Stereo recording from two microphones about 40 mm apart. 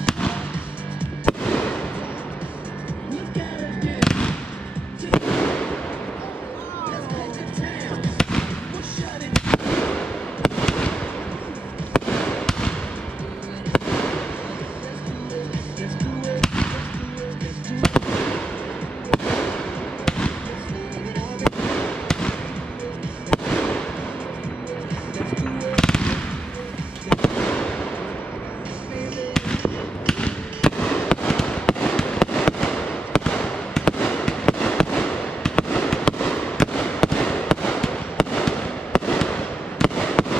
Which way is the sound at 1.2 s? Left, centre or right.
Left.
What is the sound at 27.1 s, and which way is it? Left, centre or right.
Fireworks, left.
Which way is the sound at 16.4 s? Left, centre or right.
Centre.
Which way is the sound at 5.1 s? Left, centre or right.
Left.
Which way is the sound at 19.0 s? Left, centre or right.
Left.